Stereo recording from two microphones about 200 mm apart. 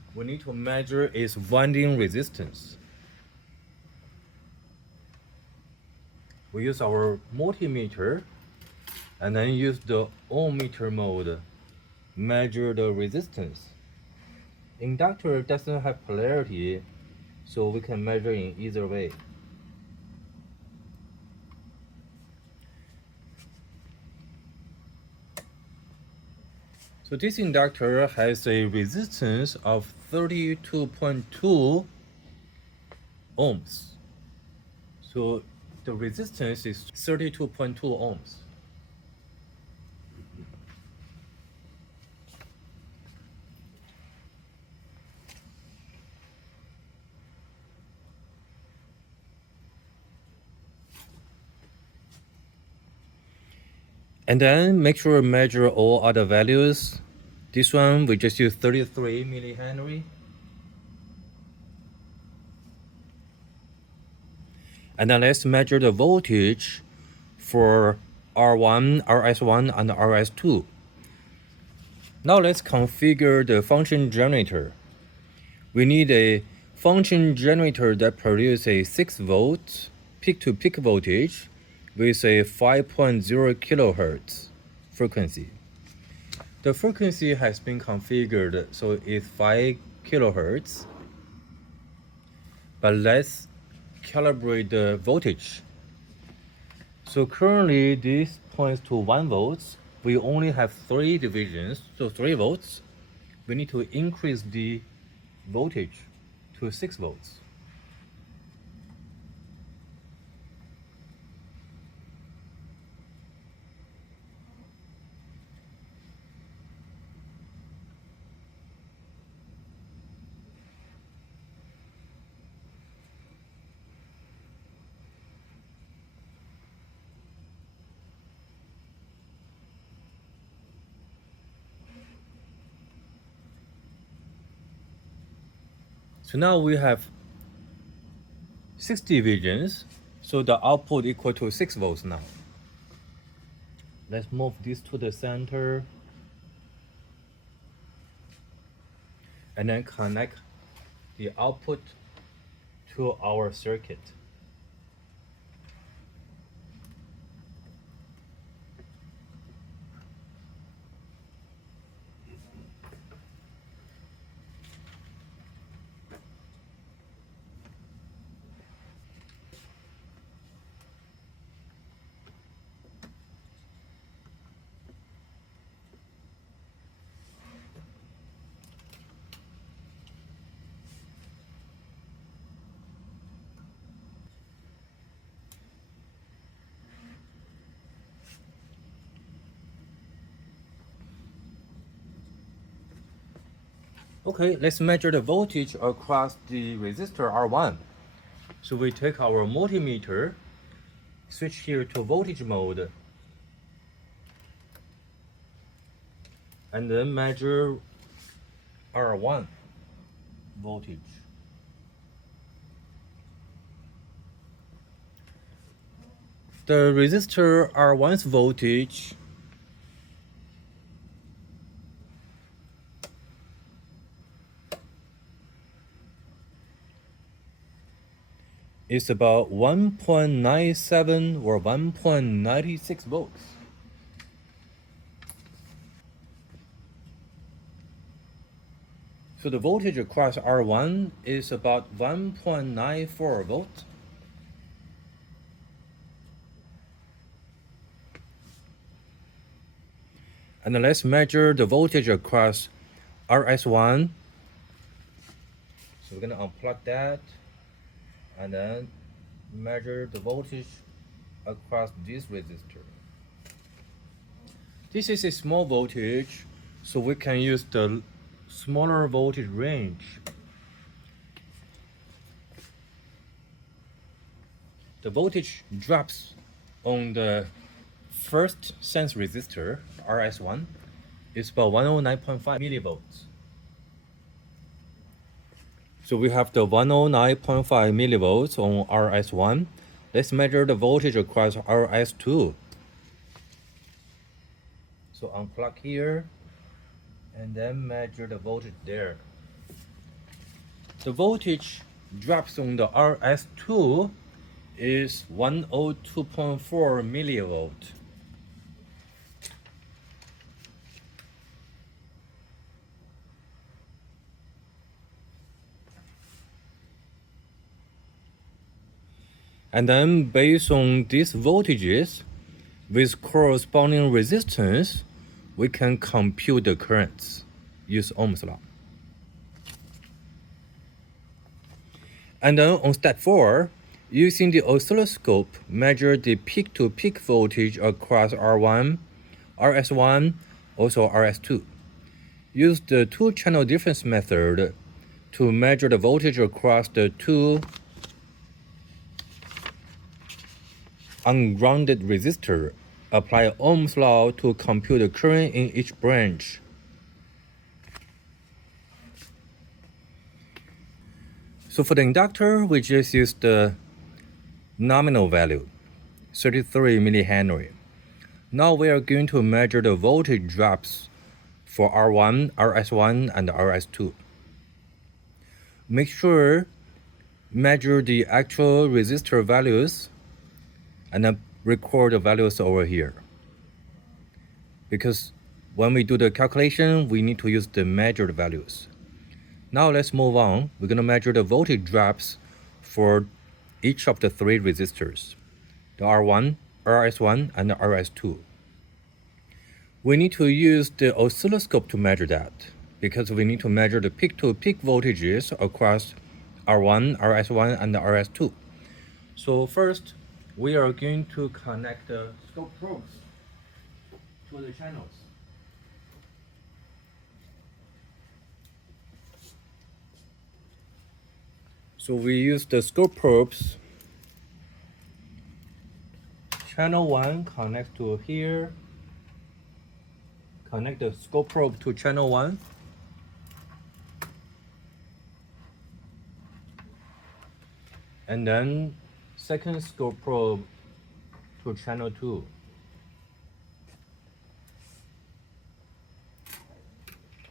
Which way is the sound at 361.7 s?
50° right (ahead or behind).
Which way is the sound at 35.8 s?
90° right.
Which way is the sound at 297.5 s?
50° right (ahead or behind).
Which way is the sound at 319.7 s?
35° right (ahead or behind).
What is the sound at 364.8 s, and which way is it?
A man's voice, 50° right (ahead or behind).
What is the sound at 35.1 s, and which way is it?
Speech, 70° right (ahead or behind).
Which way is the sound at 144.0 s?
45° right (ahead or behind).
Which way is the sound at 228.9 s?
40° right (ahead or behind).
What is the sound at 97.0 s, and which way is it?
Speech, 60° right (ahead or behind).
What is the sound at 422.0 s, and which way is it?
Speech, 60° right (ahead or behind).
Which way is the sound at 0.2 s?
90° right.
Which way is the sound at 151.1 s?
60° right (ahead or behind).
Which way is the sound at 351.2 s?
40° right (ahead or behind).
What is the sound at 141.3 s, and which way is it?
Speech, 45° right (ahead or behind).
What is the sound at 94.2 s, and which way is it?
Speech, 65° right (ahead or behind).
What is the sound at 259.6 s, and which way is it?
Speech, 55° right (ahead or behind).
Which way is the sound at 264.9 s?
75° right (ahead or behind).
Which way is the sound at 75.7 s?
45° right (ahead or behind).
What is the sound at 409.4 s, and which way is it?
Speech, 85° right.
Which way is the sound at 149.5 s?
75° right (ahead or behind).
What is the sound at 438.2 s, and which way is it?
Speech, 60° right (ahead or behind).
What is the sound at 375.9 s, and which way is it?
A man's voice, 50° right (ahead or behind).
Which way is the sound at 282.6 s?
70° right (ahead or behind).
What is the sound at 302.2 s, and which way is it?
Speech, 50° right (ahead or behind).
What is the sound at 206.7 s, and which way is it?
Speech, 80° right.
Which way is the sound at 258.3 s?
55° right (ahead or behind).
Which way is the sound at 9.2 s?
70° right (ahead or behind).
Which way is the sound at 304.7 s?
50° right (ahead or behind).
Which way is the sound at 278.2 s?
35° right (ahead or behind).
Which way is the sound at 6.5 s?
70° right (ahead or behind).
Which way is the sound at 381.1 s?
50° right (ahead or behind).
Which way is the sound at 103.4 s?
75° right (ahead or behind).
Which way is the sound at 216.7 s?
70° right (ahead or behind).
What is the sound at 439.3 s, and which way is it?
Speech, 20° right (ahead or behind).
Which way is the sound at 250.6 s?
45° right (ahead or behind).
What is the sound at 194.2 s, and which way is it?
Speech, 85° right.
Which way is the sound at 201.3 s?
60° right (ahead or behind).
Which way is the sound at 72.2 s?
30° right (ahead or behind).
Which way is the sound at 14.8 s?
50° right (ahead or behind).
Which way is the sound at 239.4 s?
45° right (ahead or behind).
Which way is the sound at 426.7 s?
50° right (ahead or behind).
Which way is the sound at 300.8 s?
25° right (ahead or behind).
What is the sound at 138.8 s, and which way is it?
Speech, 60° right (ahead or behind).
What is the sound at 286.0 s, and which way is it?
Speech, 35° right (ahead or behind).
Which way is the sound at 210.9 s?
45° right (ahead or behind).